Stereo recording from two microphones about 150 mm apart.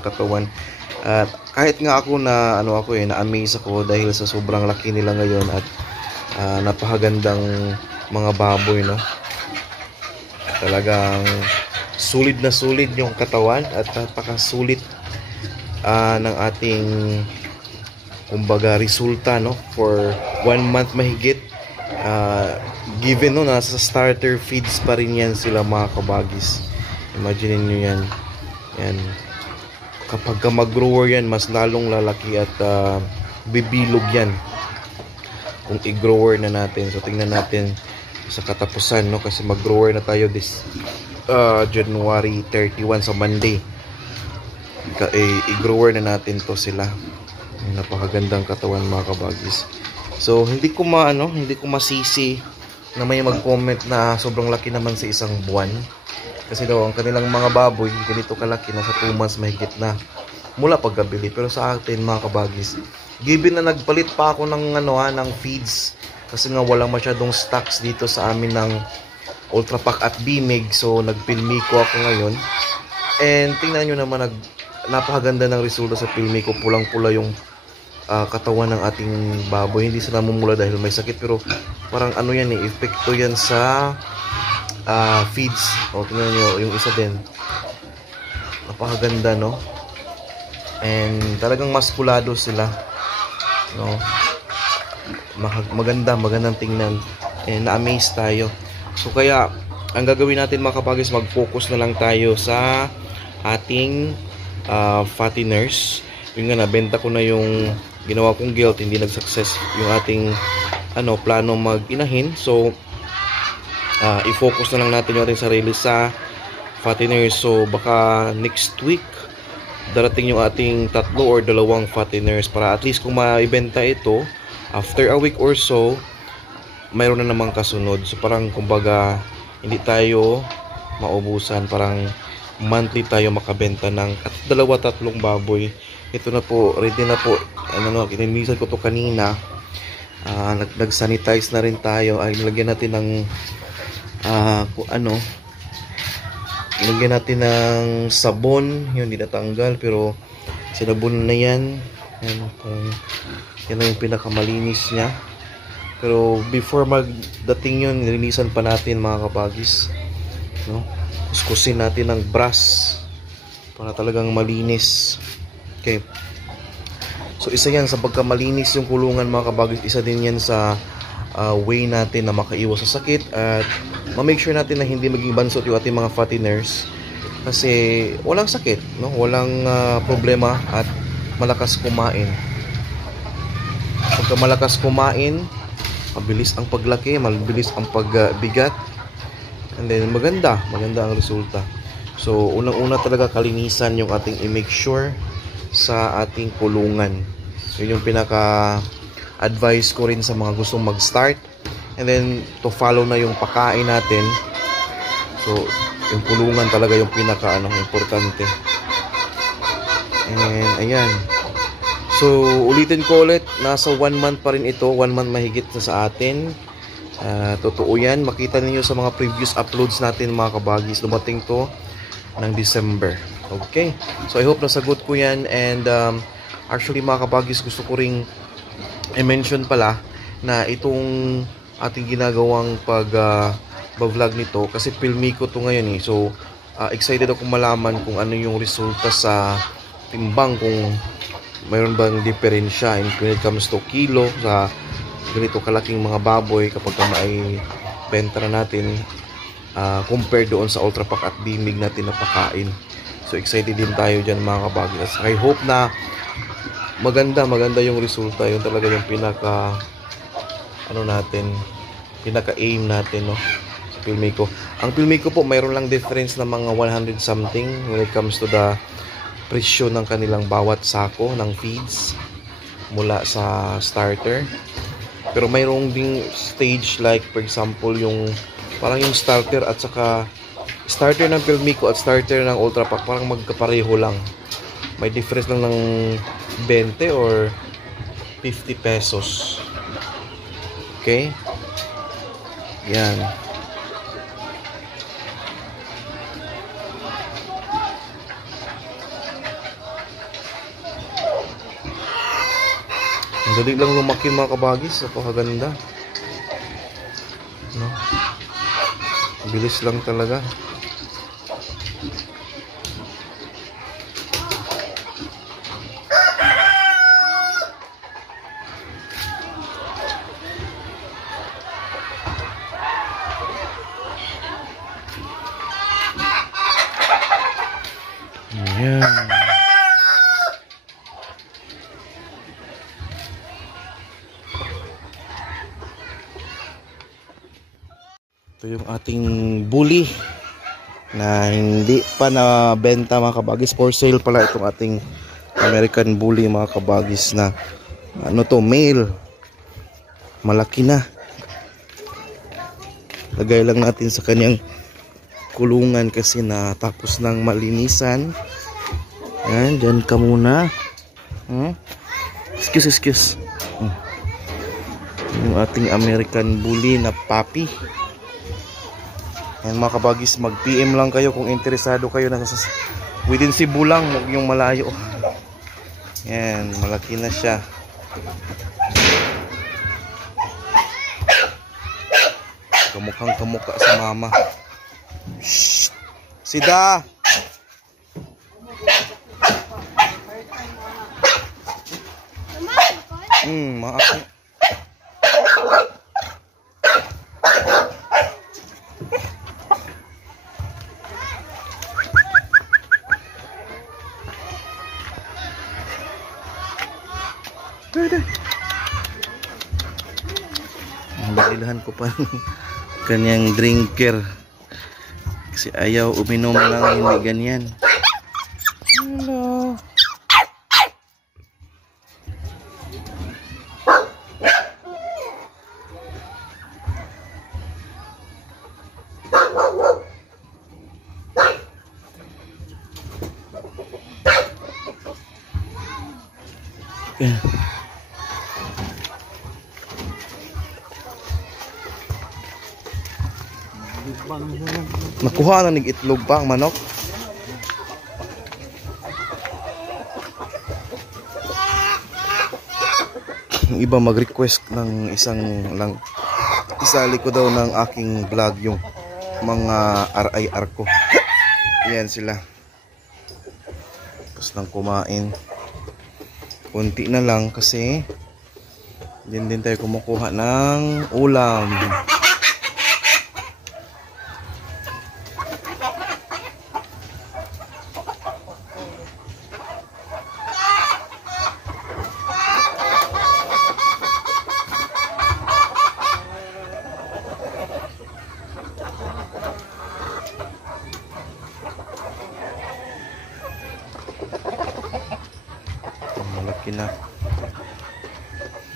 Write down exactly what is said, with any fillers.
katawan. At kahit nga ako na ano ako eh, na-amaze ako dahil sa sobrang laki nila ngayon at uh, napakagandang mga baboy, no. Talagang sulit na sulit yung katawan at napakasulit uh, ng ating kumbaga resulta, no, for one month mahigit. Uh, given no, nasa starter feeds pa rin yan sila mga kabagis. Imagine nyo yan. Yan. Kapag ka mag-grower yan, mas lalong lalaki at uh, bibilog yan kung i-grower na natin. So tingnan natin sa katapusan, no, kasi mag-grower na tayo this uh, January thirty-first sa Monday. I-grower na natin to sila. Napakagandang katawan mga kabagis. So hindi ko maano, hindi ko masisi na may mag-comment na sobrang laki naman sa isang buwan. Kasi daw ang kanilang mga baboy ganito kalaki, nasa two months mahigit na mula pagkabili. Pero sa atin mga kabagis, given na nagpalit pa ako ng ano ha, ng feeds kasi nga walang masyadong stocks dito sa amin ng Ultra Pack at B M I G, so nagpilmiko ako ngayon. And tingnan nyo naman, nag, napakaganda ng resulta sa pilmiko. Pulang-pula yung uh, katawan ng ating baboy. Hindi sila namumula dahil may sakit, pero parang ano yan eh, epekto yan sa Uh, feeds. O, tingnan nyo, yung isa din napakaganda, no, and talagang maskulado sila, no, maganda, magandang tingnan, and na-amaze tayo. So kaya ang gagawin natin mga kabagis, mag-focus na lang tayo sa ating uh, fatteners. Yung nga, nabenta ko na yung ginawa kong guilt, hindi nag-success yung ating ano, plano mag-inahin. So Uh, i-focus na lang natin yung ating sarili sa fatteners. So baka next week darating yung ating tatlo or dalawang fatteners para at least kung maibenta ito after a week or so, mayroon na namang kasunod. So parang kumbaga hindi tayo maubusan, parang monthly tayo makabenta ng at dalawa tatlong baboy. Ito na po, ready na po. Ano no, kinimisan ko to kanina. Uh, nag-sanitize na rin tayo. Ay nilagyan natin ng Uh, kung ano, nilagyan natin ng sabon, yun, hindi natanggal, pero sinabon na yan. Yan, kung, yan na yung pinakamalinis niya. Pero before magdating yun, nilinisan pa natin mga kabagis, no? Kuskusin natin ng brush para talagang malinis. Okay, so isa yan sa pagkamalinis yung kulungan mga kabagis. Isa din yan sa Uh, way natin na makaiwas sa sakit at ma-make sure natin na hindi maging bansot yung ating mga fatteners kasi walang sakit, no? Walang uh, problema at malakas kumain. Pagka malakas kumain, mabilis ang paglaki, mabilis ang pagbigat, and then maganda, maganda ang resulta. So unang-una talaga kalinisan yung ating i-make sure sa ating kulungan. Yun yung pinaka advice ko rin sa mga gustong mag-start, and then to follow na yung pakain natin. So yung kulungan talaga yung pinaka ano, importante. And ayan, so ulitin ko ulit, nasa one month pa rin ito, one month mahigit na sa atin. Uh, totoo yan, makita niyo sa mga previous uploads natin mga kabagis, dumating to ng December. Okay, so I hope nasagot ko yan. And um, actually mga kabagis, gusto ko ring i-mention pala na itong ating ginagawang pag uh, vlog nito, kasi pilmiko to ngayon eh. So uh, excited ako malaman kung ano yung resulta sa timbang, kung mayroon bang diferensya when it comes to kilo sa ganito kalaking mga baboy kapag may benta na natin uh, compared doon sa Ultra Pack at B M I G natin na pakain. So excited din tayo dyan mga kabagis. I hope na maganda, maganda yung resulta. Yun talaga yung pinaka ano natin, pinaka-aim natin, no, sa Filmico. Ang Filmico po, mayroon lang difference na mga one hundred something when it comes to the presyo ng kanilang bawat sako ng feeds mula sa starter. Pero mayroong ding stage, like for example yung parang yung starter at saka starter ng Filmico at starter ng Ultra Pack parang magkapareho lang. May difference lang ng twenty or fifty pesos. Okay? Yan. Ang galing lang lumaki mga kabagis. Napakaganda. No? Bilis lang talaga. Ayan. Ito yung ating bully na hindi pa nabenta mga kabagis. For sale pala itong ating American bully mga kabagis na ano to, male. Malaki na. Lagay lang natin sa kanyang kulungan kasi na tapos ng malinisan. Ayan, dyan ka muna. Hmm? Excuse, excuse. Hmm. Yung ating American bully na puppy. Ayan mga kabagis, mag-P M lang kayo kung interesado kayo na sa within Cebu lang, huwag yung malayo. Ayan, malaki na siya. Kamukhang kamukha sa mama. Shh! Sida! Hmm, maako. Nabalilahan ko pa kanyang drinker kasi ayaw uminom lang hindi ganyan. Hello. Yeah. Nakuha na nag-itlog pa ang manok. Yung iba mag-request ng isang lang isali ko daw ng aking vlog yung mga R I R ko. Yan sila. Tapos nang kumain. Kunti na lang kasi din din tayo kumukuha ng ulam. Malaki na.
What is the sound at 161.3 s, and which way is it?
Speech, 15° left (ahead or behind).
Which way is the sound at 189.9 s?
25° left (ahead or behind).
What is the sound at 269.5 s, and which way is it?
Speech, 30° left (ahead or behind).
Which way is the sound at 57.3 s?
Centre (ahead or behind).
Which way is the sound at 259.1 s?
25° left (ahead or behind).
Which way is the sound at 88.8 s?
Centre (ahead or behind).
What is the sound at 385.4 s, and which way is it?
Owl, 20° left (ahead or behind).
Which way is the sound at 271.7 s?
35° left (ahead or behind).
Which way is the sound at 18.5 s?
25° left (ahead or behind).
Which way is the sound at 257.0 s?
30° left (ahead or behind).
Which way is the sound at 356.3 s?
20° left (ahead or behind).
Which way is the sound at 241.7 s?
25° left (ahead or behind).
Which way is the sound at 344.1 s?
20° left (ahead or behind).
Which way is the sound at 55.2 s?
Centre (ahead or behind).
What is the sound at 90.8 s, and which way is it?
Speech, 20° left (ahead or behind).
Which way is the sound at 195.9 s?
20° left (ahead or behind).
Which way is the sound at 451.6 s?
50° left (ahead or behind).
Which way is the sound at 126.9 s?
35° left (ahead or behind).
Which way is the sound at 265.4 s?
25° left (ahead or behind).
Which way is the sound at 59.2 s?
20° left (ahead or behind).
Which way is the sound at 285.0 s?
30° left (ahead or behind).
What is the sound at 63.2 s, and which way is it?
A man's voice, 20° left (ahead or behind).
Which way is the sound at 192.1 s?
30° left (ahead or behind).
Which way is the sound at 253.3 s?
20° left (ahead or behind).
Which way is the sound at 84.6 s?
25° left (ahead or behind).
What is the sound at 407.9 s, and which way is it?
Speech, 15° left (ahead or behind).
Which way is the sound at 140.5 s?
20° left (ahead or behind).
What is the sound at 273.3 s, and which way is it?
Speech, 15° left (ahead or behind).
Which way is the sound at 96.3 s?
25° left (ahead or behind).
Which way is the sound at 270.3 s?
15° left (ahead or behind).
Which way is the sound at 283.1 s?
15° left (ahead or behind).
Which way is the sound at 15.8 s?
20° left (ahead or behind).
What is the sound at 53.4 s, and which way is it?
Speech, 15° left (ahead or behind).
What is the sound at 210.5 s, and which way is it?
Speech, 20° left (ahead or behind).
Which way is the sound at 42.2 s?
30° left (ahead or behind).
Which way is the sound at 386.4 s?
25° left (ahead or behind).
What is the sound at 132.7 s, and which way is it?
Speech, 35° left (ahead or behind).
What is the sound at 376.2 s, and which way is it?
Speech, 5° left (ahead or behind).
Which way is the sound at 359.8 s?
35° left (ahead or behind).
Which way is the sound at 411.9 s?
15° left (ahead or behind).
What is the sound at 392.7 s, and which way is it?
Dog, 15° right (ahead or behind).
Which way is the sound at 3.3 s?
20° left (ahead or behind).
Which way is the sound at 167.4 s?
20° left (ahead or behind).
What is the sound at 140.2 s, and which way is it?
Speech, 5° left (ahead or behind).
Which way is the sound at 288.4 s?
40° left (ahead or behind).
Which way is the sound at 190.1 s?
25° left (ahead or behind).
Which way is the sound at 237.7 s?
15° left (ahead or behind).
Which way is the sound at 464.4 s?
10° left (ahead or behind).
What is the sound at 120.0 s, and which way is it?
Speech, 35° left (ahead or behind).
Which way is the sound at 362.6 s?
10° left (ahead or behind).